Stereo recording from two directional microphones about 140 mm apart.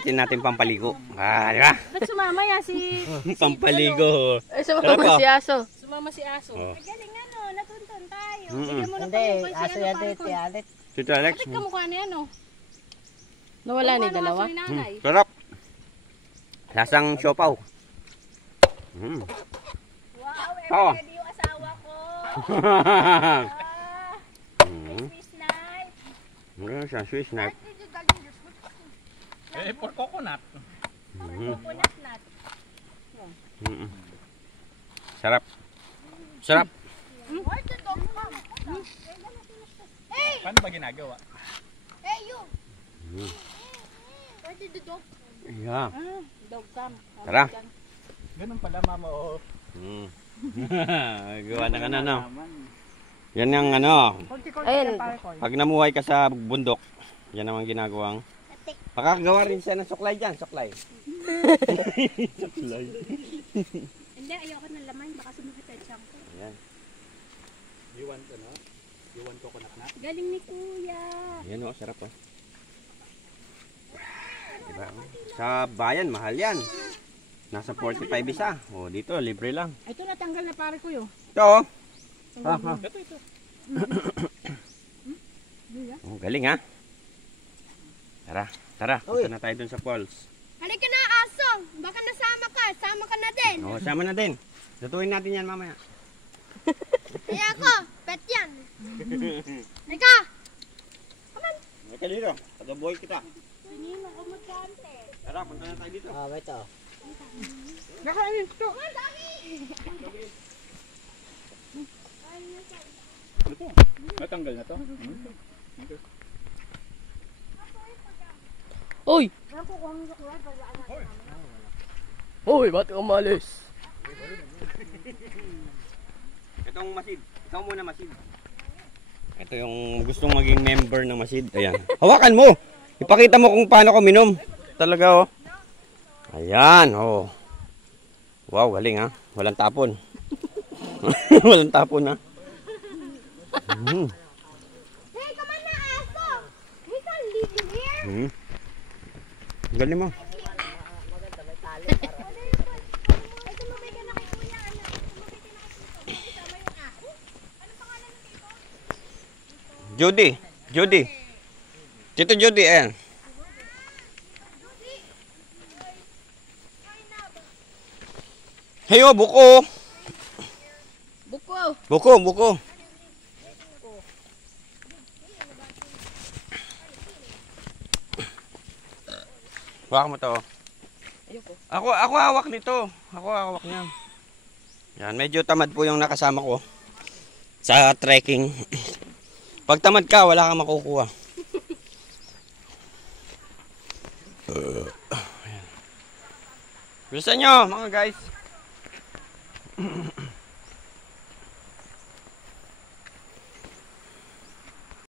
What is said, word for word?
Din natin pampaligo. Ah, di ba? Ba't sumama yan si... pampaligo. Eh, sumama si Aso. Sumama si Aso. Oh. Magaling ano, natuntun tayo. Mm -hmm. Mo hindi, Aso yan dito, Alex. Tito Alex. Bakit kamukha niya, no? Nawala ni dalawa? Hmm, sarap. Lasang siopaw. Hmm. Wow, every day yung asawa ko. Ah, Swiss knife. Ano siya, Swiss knife. Eh, for coconut. For coconut nut. Mm-hmm. Sarap. Sarap. Hmm? Hey! Paano ba ginagawa? Hey, you! Hmm. Where did the dog? Yeah. Ah, dog come. Tara. Ganun pala, mama. Oh. Hmm. Gawa na ka na, no? Yan yung ano. Ayun. Pag namuhay ka sa bundok, yan naman ginagawang. Pakagawa rin siya ng suklay dyan, suklay. Suklay. Hindi, ayoko ng laman, baka sumukit ang siyang ko. Ayan. You want, ano? You want coconut nut? Galing ni Kuya. Ayan o, sarap o. Diba? Sa bayan, mahal yan. Nasa forty-five isa. O, dito, libre lang. Ito natanggal na pare ko yun. Ito o. Ha, ha. Ito, ito. Oh, galing ha. Tara, tara. Punta na tayo dun sa falls. Halika na, Aso. Baka nasama ka. Sama ka na din. Oo, sama na din. Lutuin natin yan mamaya. Kaya ako, pet yan. Halika. Come on. Halika dito. Padabuhay kita. Pinino ko magkante. Tara, punta na tayo dito. Ah, wait o. Nakain ito. Ang dami. Ito. Natanggal na to. Ito. Uy! Uy, ba't ka umalis? Itong Masid. Ikaw muna, Masid. Ito yung gustong maging member ng Masid. Ayan. Hawakan mo! Ipakita mo kung paano ko minom. Talaga, oh. Ayan, oh. Wow, galing, ha? Walang tapon. Walang tapon, ha? Mm. Hey, come on na, Aso! We can live in here. Mm. Galing mo. Judy, Judy. Tito Judy eh. Heyo, buko. Buko. Buko, buko. Hawak mo to. Ayoko. Ako, ako hawak nito. Ako hawak niya. Yan, medyo tamad po yung nakasama ko sa trekking. Pag tamad ka, wala kang makukuha. uh, Bilisan nyo, mga guys.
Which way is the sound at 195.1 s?
25° right (ahead or behind).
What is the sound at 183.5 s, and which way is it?
Speech, 15° left (ahead or behind).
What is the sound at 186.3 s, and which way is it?
Speech, 55° right (ahead or behind).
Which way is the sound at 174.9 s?
90° left.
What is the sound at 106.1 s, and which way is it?
Speech, 50° left (ahead or behind).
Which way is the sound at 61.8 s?
55° right (ahead or behind).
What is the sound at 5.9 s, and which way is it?
Speech, 90° right.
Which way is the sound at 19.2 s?
30° left (ahead or behind).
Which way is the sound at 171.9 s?
45° right (ahead or behind).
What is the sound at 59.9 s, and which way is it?
Speech, 30° right (ahead or behind).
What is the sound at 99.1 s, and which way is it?
Speech, 20° right (ahead or behind).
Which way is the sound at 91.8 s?
90° right.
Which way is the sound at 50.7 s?
45° right (ahead or behind).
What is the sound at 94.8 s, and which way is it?
Speech, 20° right (ahead or behind).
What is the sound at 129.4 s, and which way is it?
Speech, 65° right (ahead or behind).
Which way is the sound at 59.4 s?
50° right (ahead or behind).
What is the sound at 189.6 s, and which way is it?
Speech, 30° right (ahead or behind).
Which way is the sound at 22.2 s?
35° left (ahead or behind).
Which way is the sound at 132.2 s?
60° right (ahead or behind).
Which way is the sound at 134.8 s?
15° right (ahead or behind).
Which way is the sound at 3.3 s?
65° right (ahead or behind).